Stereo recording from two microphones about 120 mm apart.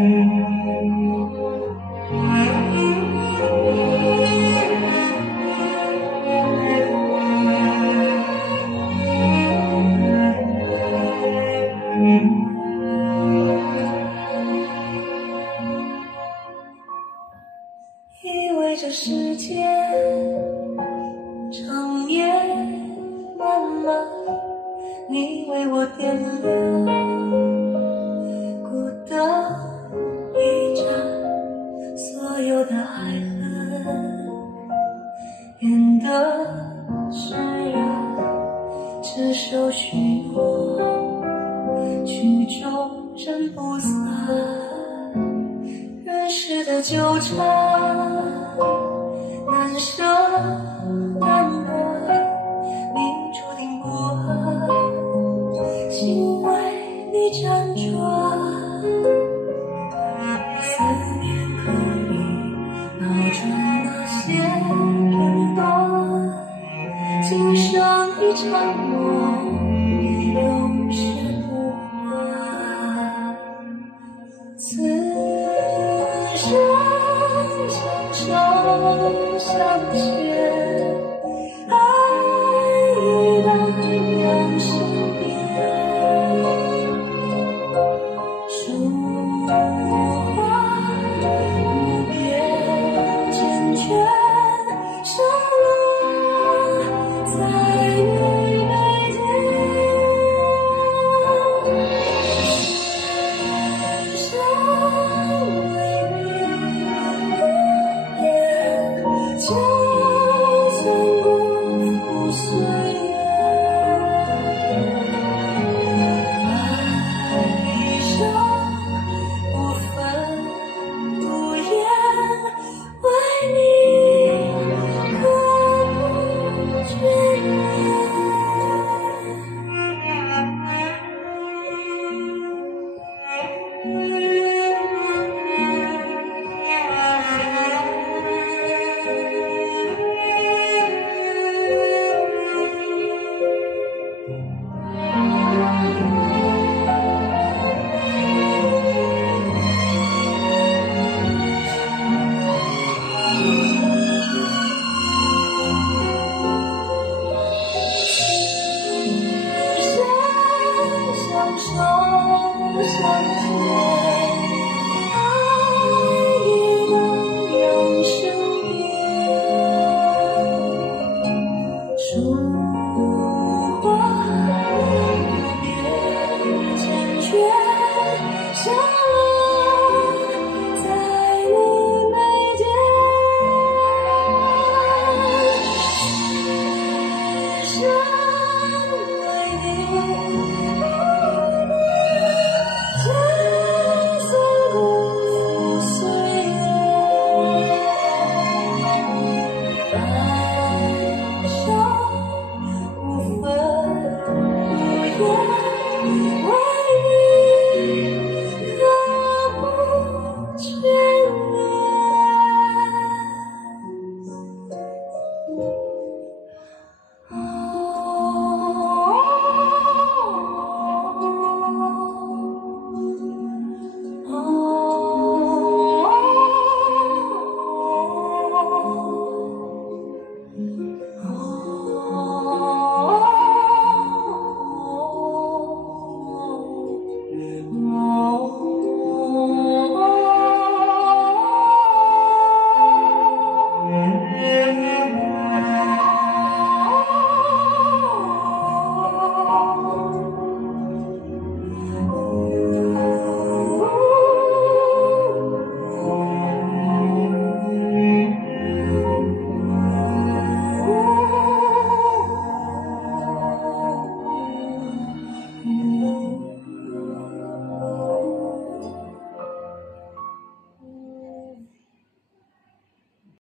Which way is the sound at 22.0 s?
45° left (ahead or behind).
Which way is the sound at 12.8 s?
40° left (ahead or behind).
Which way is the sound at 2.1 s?
40° left (ahead or behind).